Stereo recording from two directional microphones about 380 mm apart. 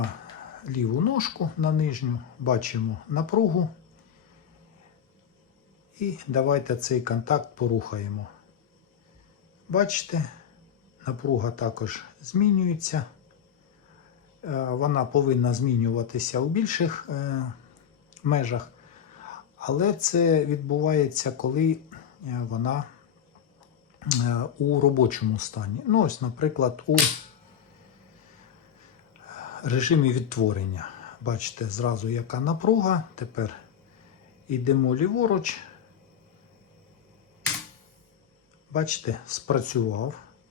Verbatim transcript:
ліву ножку на нижню, бачимо напругу. І давайте цей контакт порухаємо. Бачите, напруга також змінюється. Вона повинна змінюватися у більших межах, але це відбувається, коли вона у робочому стані. Ну, ось, наприклад, у режимі відтворення. Бачите, зразу яка напруга. Тепер йдемо ліворуч. Бачите, спрацював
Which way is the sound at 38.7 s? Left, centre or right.
Centre.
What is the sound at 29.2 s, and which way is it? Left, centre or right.
Speech, centre.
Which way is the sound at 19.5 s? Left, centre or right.
Centre.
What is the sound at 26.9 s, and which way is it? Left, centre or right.
Speech, left.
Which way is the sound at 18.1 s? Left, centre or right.
Centre.